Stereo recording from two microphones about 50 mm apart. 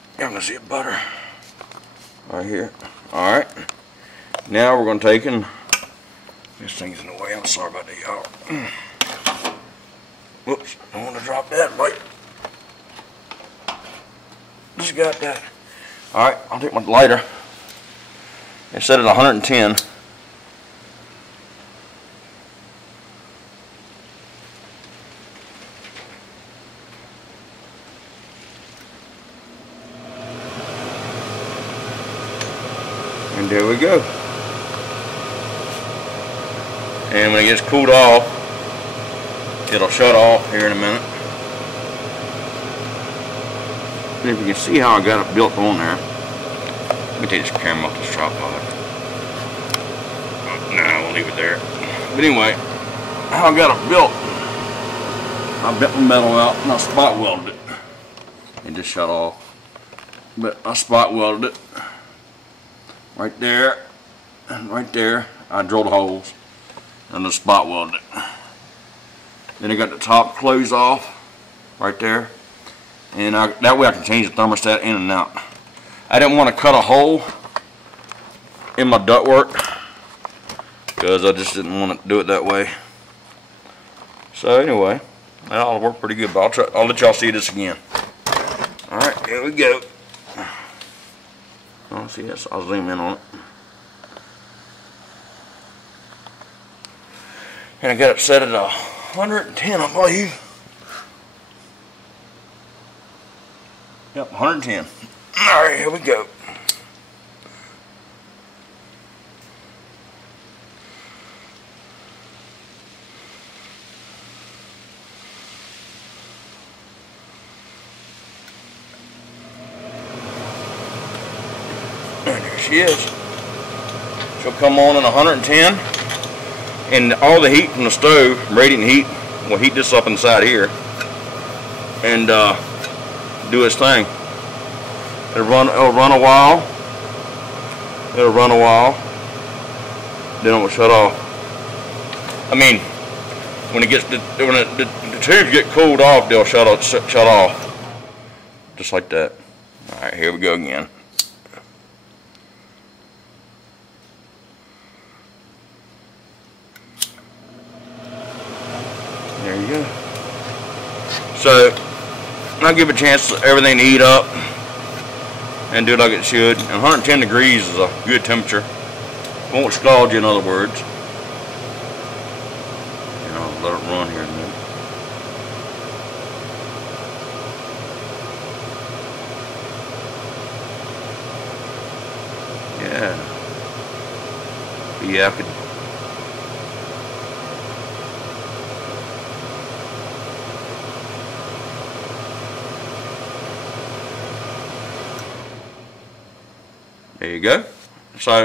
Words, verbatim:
Y'all can see it butter right here. All right. Now we're going to take and this thing's in the way. I'm sorry about that, y'all. Whoops! I want to drop that. Wait. Just got that. All right. I'll take my lighter. It's set at one hundred ten. And there we go. And when it gets cooled off, it'll shut off here in a minute. And if you can see how I got it built on there, let me take this camera off this tripod. Nah, we'll leave it there. But anyway, how I got it built, I bent my metal out and I spot welded it. It just shut off. But I spot welded it. Right there, and right there, I drilled holes and just spot welded it. Then I got the top closed off, right there, and I, that way I can change the thermostat in and out. I didn't want to cut a hole in my ductwork because I just didn't want to do it that way. So anyway, that all worked pretty good. But I'll try. I'll let y'all see this again. All right, here we go. Oh, see this? I'll zoom in on it. And I got it set at one hundred ten, I believe. Yep, one hundred ten. Alright, here we go. She is. She'll come on at one hundred ten, and all the heat from the stove, radiant heat, will heat this up inside here and uh, do its thing. It'll run. It'll run a while. It'll run a while. Then it will shut off. I mean, when it gets the, when it, the, the tubes get cooled off, they'll shut off. Shut off. Just like that. All right, here we go again. There you go. So I'll give it a chance for everything to heat up and do it like it should. And one hundred ten degrees is a good temperature. Won't scald you, in other words. And I'll let it run here in a minute. Yeah. Yeah, I could. There you go. So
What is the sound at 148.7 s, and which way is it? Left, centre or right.
Speech, left.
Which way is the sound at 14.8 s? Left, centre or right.
Left.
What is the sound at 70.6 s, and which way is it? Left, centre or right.
Speech, left.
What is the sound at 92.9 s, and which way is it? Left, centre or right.
Speech, left.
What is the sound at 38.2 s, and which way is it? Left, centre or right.
Air conditioning, centre.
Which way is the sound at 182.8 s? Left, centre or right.
Centre.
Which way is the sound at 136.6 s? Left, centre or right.
Centre.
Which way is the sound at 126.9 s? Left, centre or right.
Left.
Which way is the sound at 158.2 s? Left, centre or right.
Centre.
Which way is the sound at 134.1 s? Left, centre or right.
Centre.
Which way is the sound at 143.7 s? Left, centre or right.
Left.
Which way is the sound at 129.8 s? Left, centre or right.
Left.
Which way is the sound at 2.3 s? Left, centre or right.
Left.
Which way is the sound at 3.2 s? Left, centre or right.
Centre.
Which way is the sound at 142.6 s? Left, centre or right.
Centre.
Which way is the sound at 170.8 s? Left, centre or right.
Centre.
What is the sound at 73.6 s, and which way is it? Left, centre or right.
Speech, left.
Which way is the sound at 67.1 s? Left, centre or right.
Left.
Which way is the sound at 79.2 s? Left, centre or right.
Centre.